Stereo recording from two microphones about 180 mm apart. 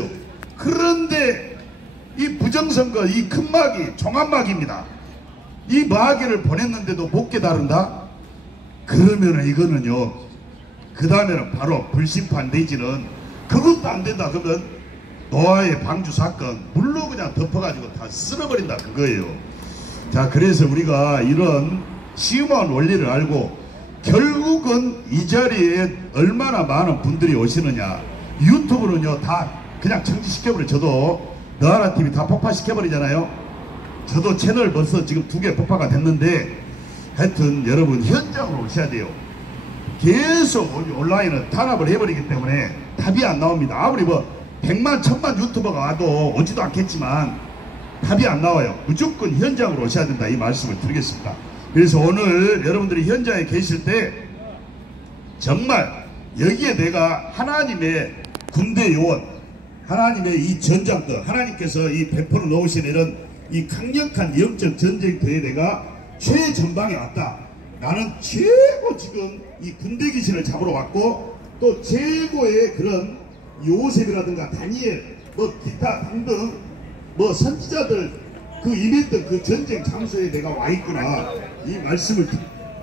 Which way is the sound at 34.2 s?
15° left (ahead or behind).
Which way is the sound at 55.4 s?
15° left (ahead or behind).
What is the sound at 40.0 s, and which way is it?
A man's voice, 20° left (ahead or behind).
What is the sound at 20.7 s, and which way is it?
A man's voice, 15° left (ahead or behind).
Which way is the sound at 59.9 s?
25° left (ahead or behind).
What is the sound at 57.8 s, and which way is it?
A man's voice, 5° left (ahead or behind).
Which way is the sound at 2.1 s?
15° left (ahead or behind).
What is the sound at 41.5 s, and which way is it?
A man's voice, 15° left (ahead or behind).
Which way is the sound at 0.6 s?
15° left (ahead or behind).